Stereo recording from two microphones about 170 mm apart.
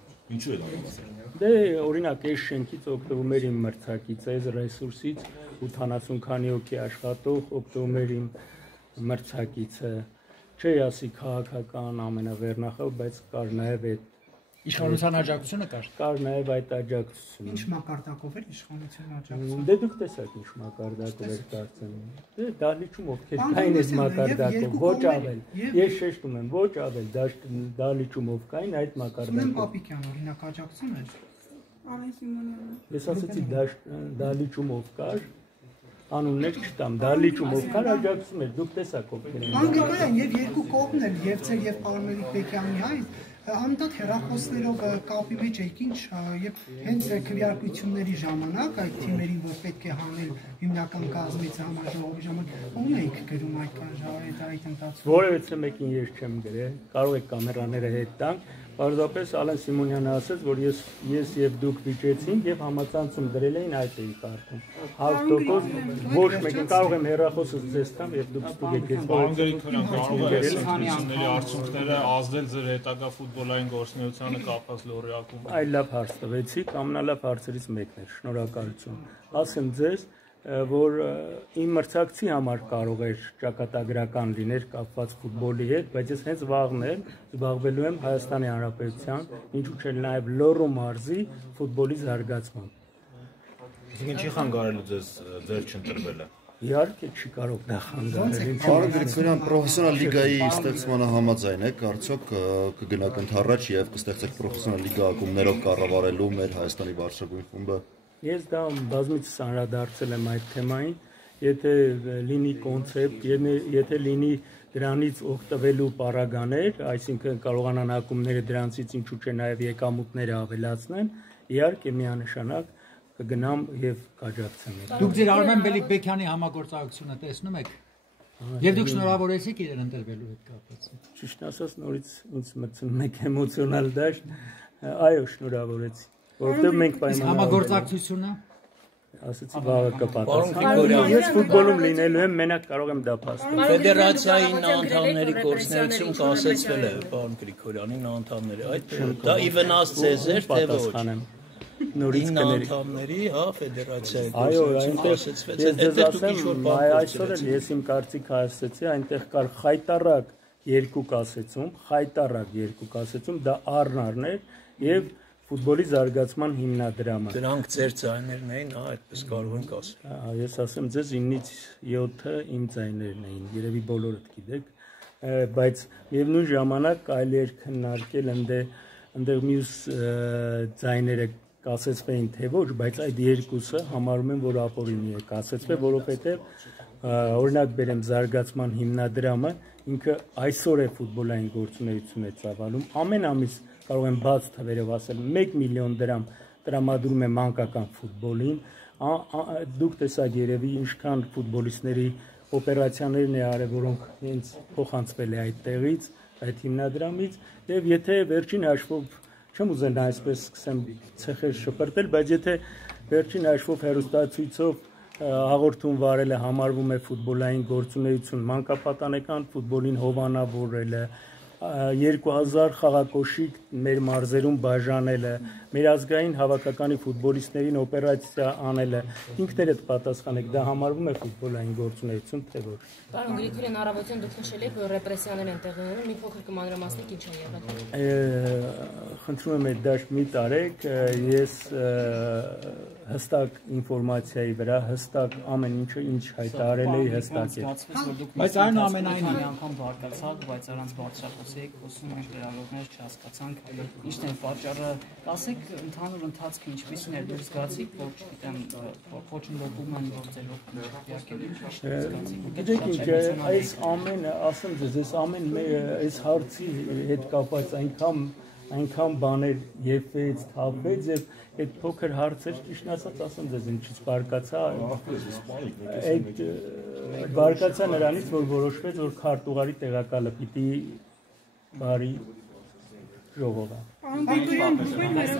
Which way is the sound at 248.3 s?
35° left (ahead or behind).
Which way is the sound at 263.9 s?
30° left (ahead or behind).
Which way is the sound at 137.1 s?
60° left (ahead or behind).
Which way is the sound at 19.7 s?
10° left (ahead or behind).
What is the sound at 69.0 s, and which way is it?
Speech, 40° left (ahead or behind).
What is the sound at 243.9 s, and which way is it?
Speech, 15° left (ahead or behind).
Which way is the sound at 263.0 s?
15° left (ahead or behind).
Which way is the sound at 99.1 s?
60° right (ahead or behind).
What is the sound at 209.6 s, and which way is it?
Speech, 20° left (ahead or behind).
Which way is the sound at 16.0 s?
10° left (ahead or behind).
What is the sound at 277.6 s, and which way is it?
Speech, 20° left (ahead or behind).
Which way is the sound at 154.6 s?
35° left (ahead or behind).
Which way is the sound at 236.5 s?
80° left.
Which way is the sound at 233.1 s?
85° left.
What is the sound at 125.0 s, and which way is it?
Speech, 50° left (ahead or behind).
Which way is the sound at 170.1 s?
10° left (ahead or behind).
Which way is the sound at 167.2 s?
35° right (ahead or behind).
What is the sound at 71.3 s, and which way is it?
A man's voice, 40° left (ahead or behind).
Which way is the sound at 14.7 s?
55° left (ahead or behind).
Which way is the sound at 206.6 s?
20° left (ahead or behind).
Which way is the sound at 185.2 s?
15° left (ahead or behind).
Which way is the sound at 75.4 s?
15° left (ahead or behind).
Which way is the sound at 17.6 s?
70° left (ahead or behind).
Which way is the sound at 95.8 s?
75° left (ahead or behind).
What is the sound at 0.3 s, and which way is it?
Speech, 65° left (ahead or behind).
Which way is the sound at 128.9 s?
55° left (ahead or behind).